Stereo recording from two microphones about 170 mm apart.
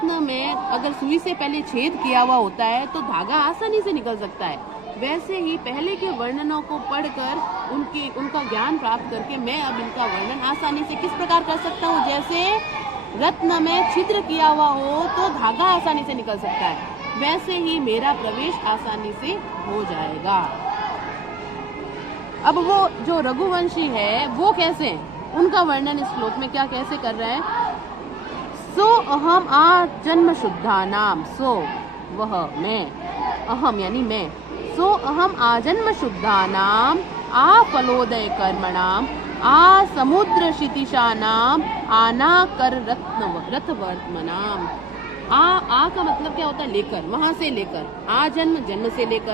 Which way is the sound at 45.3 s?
30° right (ahead or behind).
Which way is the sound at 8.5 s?
35° right (ahead or behind).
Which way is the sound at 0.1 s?
50° right (ahead or behind).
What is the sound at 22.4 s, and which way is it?
Speech, 15° right (ahead or behind).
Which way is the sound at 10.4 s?
40° right (ahead or behind).